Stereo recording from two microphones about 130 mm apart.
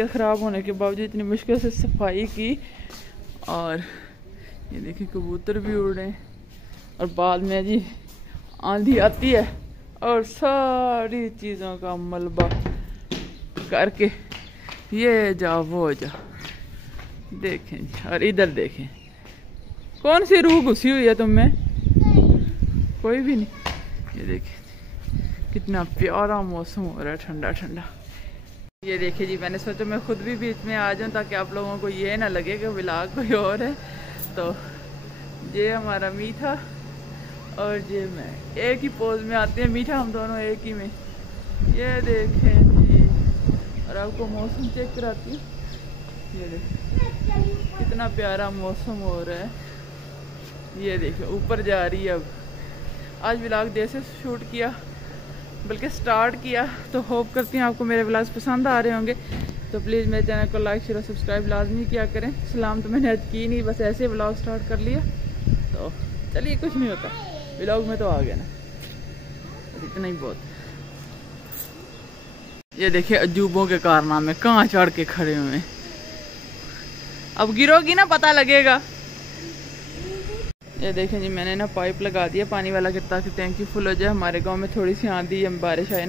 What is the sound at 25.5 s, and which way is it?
Speech, 10° right (ahead or behind).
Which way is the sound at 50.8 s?
Centre (ahead or behind).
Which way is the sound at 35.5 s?
20° left (ahead or behind).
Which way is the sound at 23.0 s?
10° right (ahead or behind).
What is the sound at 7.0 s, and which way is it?
A man's voice, 35° right (ahead or behind).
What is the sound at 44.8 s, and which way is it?
Speech, 30° left (ahead or behind).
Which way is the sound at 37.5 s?
5° left (ahead or behind).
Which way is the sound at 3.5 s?
5° right (ahead or behind).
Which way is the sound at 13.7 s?
10° right (ahead or behind).